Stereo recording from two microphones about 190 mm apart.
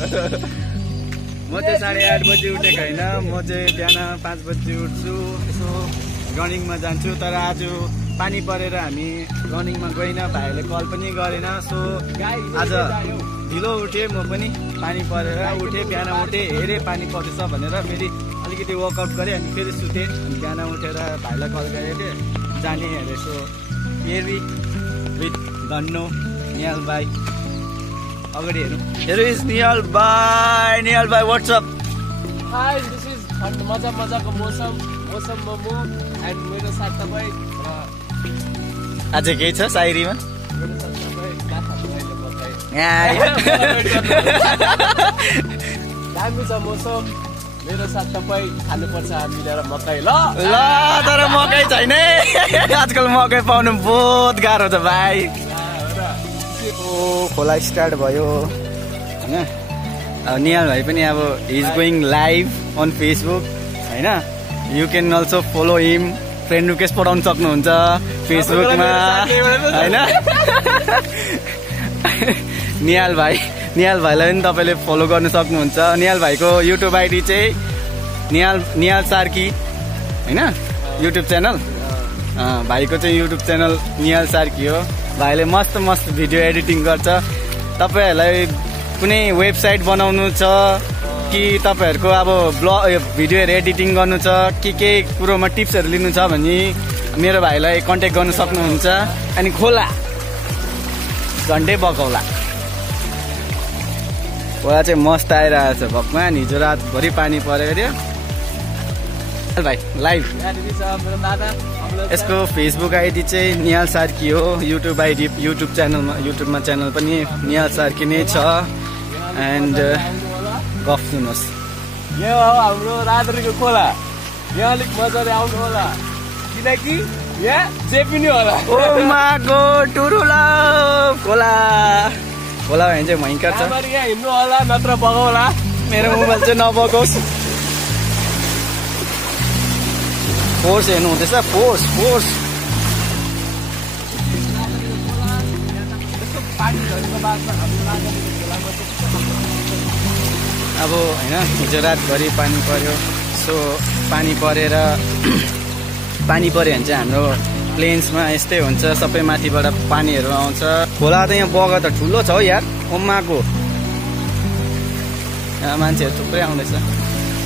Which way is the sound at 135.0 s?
10° right (ahead or behind).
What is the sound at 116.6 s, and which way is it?
Speech, centre (ahead or behind).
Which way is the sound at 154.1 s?
Centre (ahead or behind).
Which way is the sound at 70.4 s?
5° left (ahead or behind).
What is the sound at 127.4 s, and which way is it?
Speech, 20° left (ahead or behind).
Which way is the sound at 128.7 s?
10° left (ahead or behind).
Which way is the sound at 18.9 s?
15° left (ahead or behind).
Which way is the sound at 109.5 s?
Centre (ahead or behind).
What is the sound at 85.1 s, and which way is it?
Speech, 5° left (ahead or behind).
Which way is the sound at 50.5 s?
Centre (ahead or behind).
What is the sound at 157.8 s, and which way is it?
Speech, 5° left (ahead or behind).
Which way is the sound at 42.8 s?
Centre (ahead or behind).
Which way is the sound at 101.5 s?
Centre (ahead or behind).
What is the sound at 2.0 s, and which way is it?
Speech, 15° right (ahead or behind).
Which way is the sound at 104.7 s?
Centre (ahead or behind).